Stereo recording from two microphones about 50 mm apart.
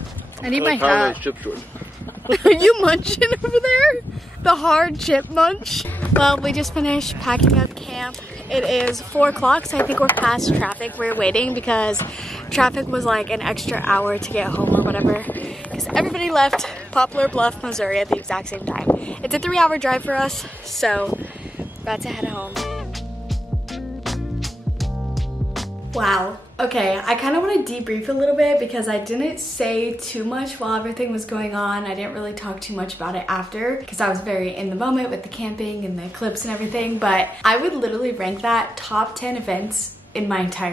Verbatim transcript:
I need my hat. Chip Jordan. Are you munching over there? The hard chip munch? Well, we just finished packing up camp. It is four o'clock, so I think we're past traffic. We're waiting because traffic was like an extra hour to get home or whatever. Because everybody left Poplar Bluff, Missouri at the exact same time. It's a three hour drive for us, so about to head home. Wow. Okay, I kind of want to debrief a little bit because I didn't say too much while everything was going on. I didn't really talk too much about it after because I was very in the moment with the camping and the clips and everything, but I would literally rank that top ten events in my entire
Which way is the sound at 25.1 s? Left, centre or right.
Centre.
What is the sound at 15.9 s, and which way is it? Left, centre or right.
Speech, centre.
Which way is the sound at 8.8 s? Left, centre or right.
Left.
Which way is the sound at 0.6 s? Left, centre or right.
Right.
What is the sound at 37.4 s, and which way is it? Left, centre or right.
Speech, centre.